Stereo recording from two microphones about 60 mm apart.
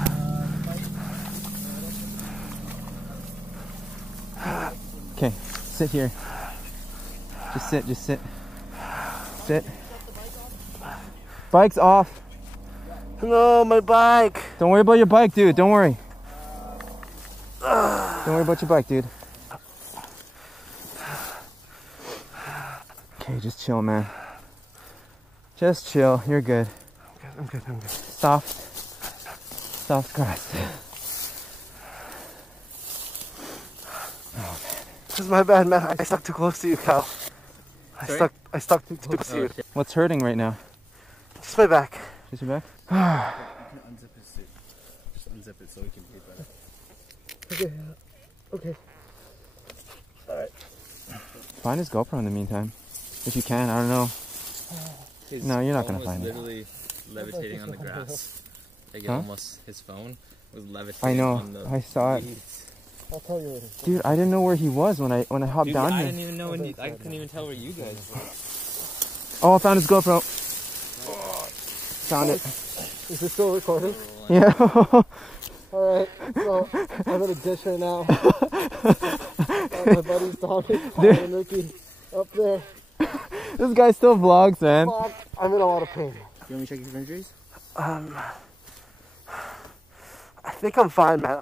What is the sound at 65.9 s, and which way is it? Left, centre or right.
Speech, right.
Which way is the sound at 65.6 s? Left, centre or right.
Centre.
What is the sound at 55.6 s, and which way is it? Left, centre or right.
Speech, centre.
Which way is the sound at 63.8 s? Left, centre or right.
Centre.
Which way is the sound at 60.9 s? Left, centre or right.
Centre.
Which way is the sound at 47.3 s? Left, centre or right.
Centre.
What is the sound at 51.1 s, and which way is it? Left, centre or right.
Speech, centre.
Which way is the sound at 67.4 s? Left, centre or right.
Left.